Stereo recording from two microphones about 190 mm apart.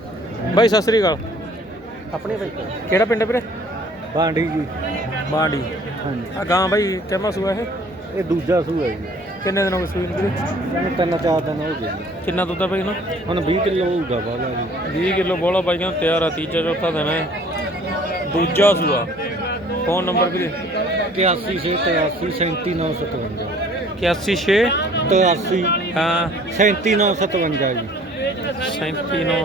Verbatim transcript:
ਬਾਈ ਸਤਿ ਸ੍ਰੀ ਅਕਾਲ। ਆਪਣੇ ਬਾਈ ਕਿਹੜਾ ਪਿੰਡ ਵੀਰੇ? ਬਾਂਡੀ ਜੀ। ਬਾਂਡੀ ਹਾਂਜੀ। ਆ ਗਾਂ ਬਾਈ ਕਿੰਨਾ ਸੂਆ ਇਹ? ਇਹ ਦੂਜਾ ਸੂਆ ਜੀ। ਕਿੰਨੇ ਦਿਨ ਹੋ ਗਏ ਸੂਈ ਨੂੰ ਵੀਰੇ? ਤਿੰਨ ਚਾਰ ਦਿਨ ਹੋ ਗਏ ਜੀ। ਕਿੰਨਾ ਦੁੱਧ ਆ ਬਾਈ ਨਾ? ਹੁਣ ਵੀਹ ਕਿਲੋ ਹੋਊਗਾ ਬਾਲਾ ਜੀ। ਵੀਹ ਕਿਲੋ ਬੋਲਾ ਬਾਈ ਕਹਿੰਦਾ ਤਿਆਰ ਆ। ਤੀਜਾ ਚੌਥਾ ਦਿਨ ਹੈ, ਦੂਜਾ ਸੂਆ। ਫੋਨ ਨੰਬਰ ਵੀਰੇ? ਇਕਿਆਸੀ ਛੇ ਤਿਰਾਸੀ ਸੈਂਤੀ ਨੌ ਸਤਵੰਜਾ। ਇਕਿਆਸੀ ਛੇ ਤਿਰਾਸੀ ਹਾਂ ਸੈਂਤੀ ਨੌ ਸਤਵੰਜਾ ਜੀ। ਸੈਂਤੀ ਨੌ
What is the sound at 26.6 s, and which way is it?
Speech, 40° right (ahead or behind).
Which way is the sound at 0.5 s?
20° left (ahead or behind).